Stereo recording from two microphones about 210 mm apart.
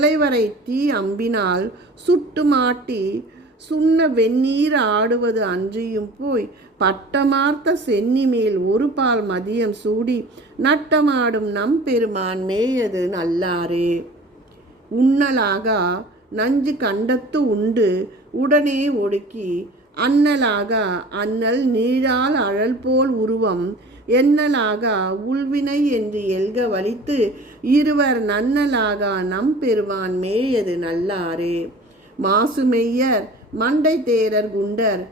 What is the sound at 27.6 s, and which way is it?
A woman's voice, 45° right (ahead or behind).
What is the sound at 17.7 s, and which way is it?
Speech, 55° right (ahead or behind).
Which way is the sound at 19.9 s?
50° right (ahead or behind).